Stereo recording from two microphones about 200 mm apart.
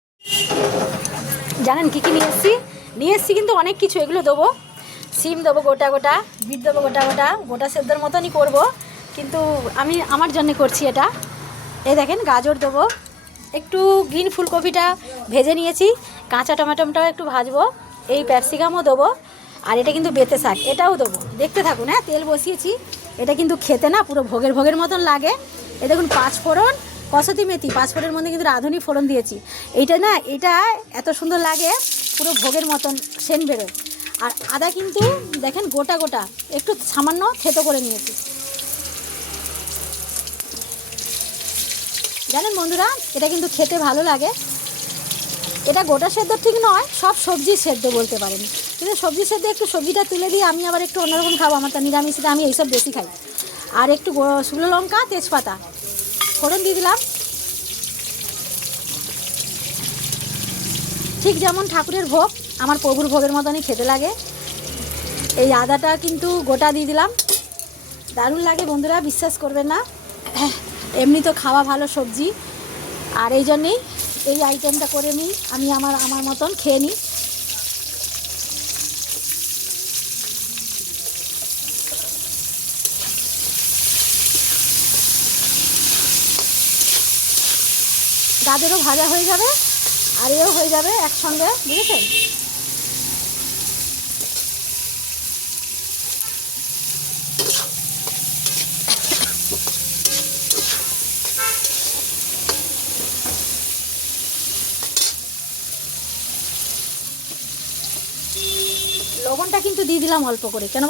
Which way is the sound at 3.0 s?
Centre (ahead or behind).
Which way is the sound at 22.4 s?
20° left (ahead or behind).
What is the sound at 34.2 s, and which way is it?
Speech, 15° left (ahead or behind).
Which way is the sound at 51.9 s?
15° left (ahead or behind).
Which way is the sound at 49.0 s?
15° left (ahead or behind).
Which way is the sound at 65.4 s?
15° left (ahead or behind).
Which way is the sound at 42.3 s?
15° left (ahead or behind).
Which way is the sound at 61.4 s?
10° left (ahead or behind).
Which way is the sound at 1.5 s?
5° right (ahead or behind).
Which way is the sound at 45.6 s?
15° left (ahead or behind).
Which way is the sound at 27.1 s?
10° left (ahead or behind).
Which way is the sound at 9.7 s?
5° left (ahead or behind).